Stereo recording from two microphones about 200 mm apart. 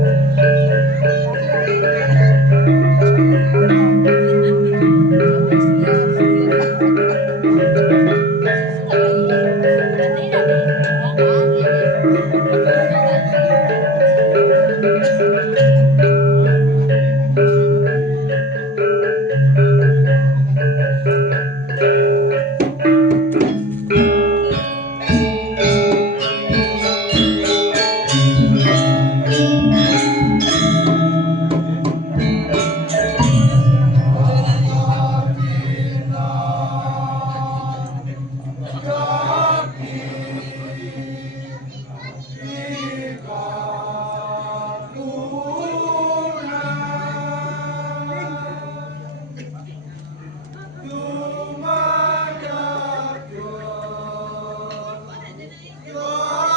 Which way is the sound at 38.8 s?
30° right (ahead or behind).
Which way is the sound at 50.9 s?
60° right (ahead or behind).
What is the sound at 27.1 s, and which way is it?
Music, 25° right (ahead or behind).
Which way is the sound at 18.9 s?
55° right (ahead or behind).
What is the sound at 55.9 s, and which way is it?
Male singing, 60° right (ahead or behind).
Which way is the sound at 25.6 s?
40° right (ahead or behind).